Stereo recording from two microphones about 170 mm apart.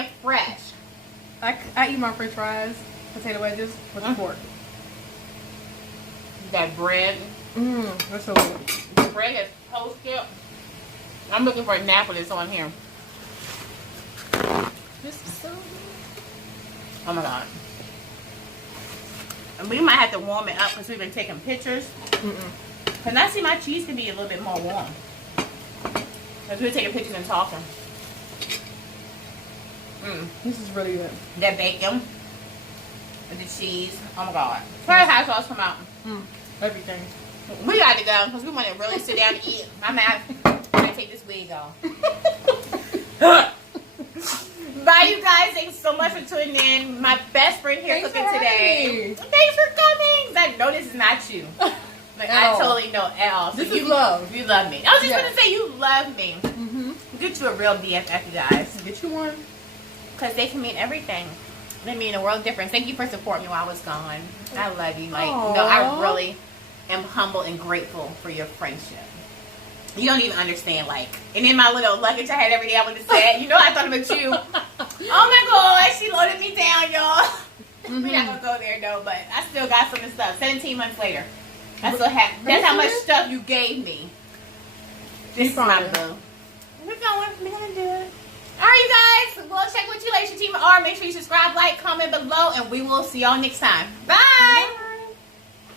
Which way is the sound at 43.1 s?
20° right (ahead or behind).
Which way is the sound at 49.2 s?
15° right (ahead or behind).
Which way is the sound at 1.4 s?
15° left (ahead or behind).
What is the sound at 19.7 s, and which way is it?
Speech, 15° right (ahead or behind).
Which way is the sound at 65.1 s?
15° right (ahead or behind).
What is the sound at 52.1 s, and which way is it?
A woman's voice, 10° right (ahead or behind).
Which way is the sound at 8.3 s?
10° left (ahead or behind).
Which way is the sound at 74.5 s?
25° left (ahead or behind).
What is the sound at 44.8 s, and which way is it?
A woman's voice, 15° right (ahead or behind).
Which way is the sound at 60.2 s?
10° right (ahead or behind).